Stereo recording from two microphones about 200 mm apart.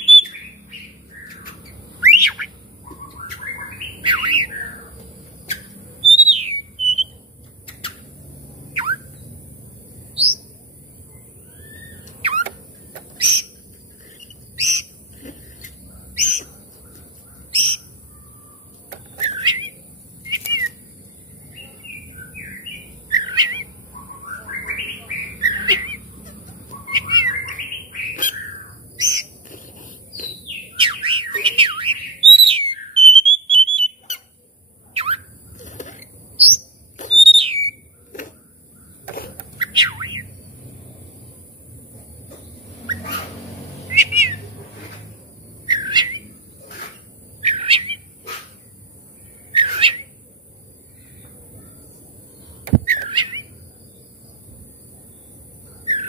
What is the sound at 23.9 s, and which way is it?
Bird, 40° left (ahead or behind).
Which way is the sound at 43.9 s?
15° right (ahead or behind).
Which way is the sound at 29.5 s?
40° left (ahead or behind).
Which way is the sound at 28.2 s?
40° left (ahead or behind).